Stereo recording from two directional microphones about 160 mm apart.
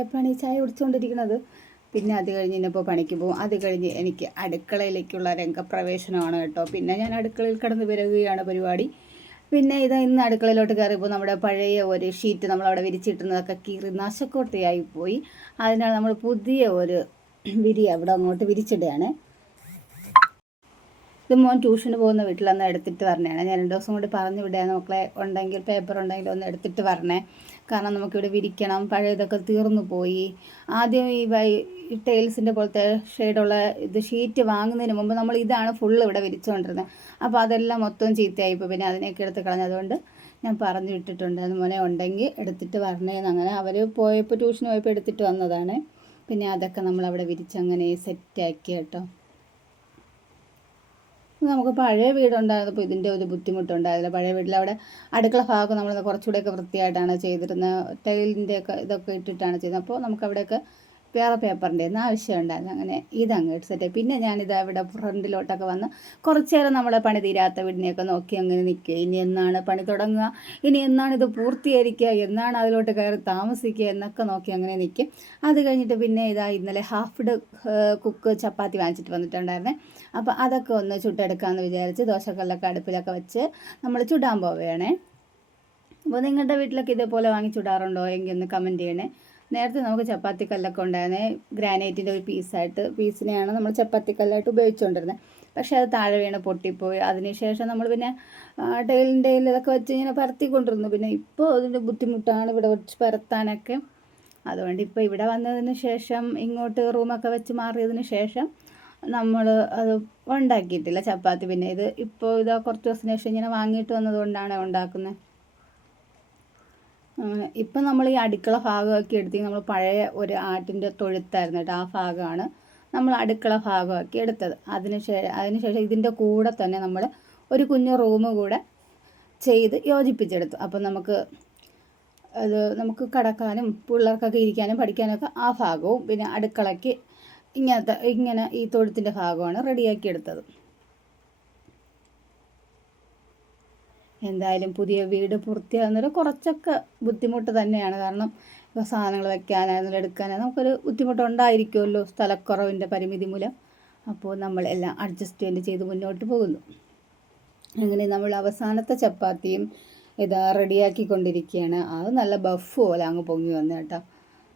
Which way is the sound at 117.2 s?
15° right (ahead or behind).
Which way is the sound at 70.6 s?
10° right (ahead or behind).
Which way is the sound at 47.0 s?
25° right (ahead or behind).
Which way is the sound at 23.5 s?
15° right (ahead or behind).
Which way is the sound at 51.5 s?
25° right (ahead or behind).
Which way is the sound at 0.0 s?
20° right (ahead or behind).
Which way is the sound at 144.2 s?
15° right (ahead or behind).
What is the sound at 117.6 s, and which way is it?
Speech, 20° right (ahead or behind).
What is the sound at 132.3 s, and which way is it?
Speech, 20° right (ahead or behind).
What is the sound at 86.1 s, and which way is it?
A woman's voice, 15° right (ahead or behind).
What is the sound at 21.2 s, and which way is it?
Speech, 10° right (ahead or behind).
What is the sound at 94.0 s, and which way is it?
Speech, 20° right (ahead or behind).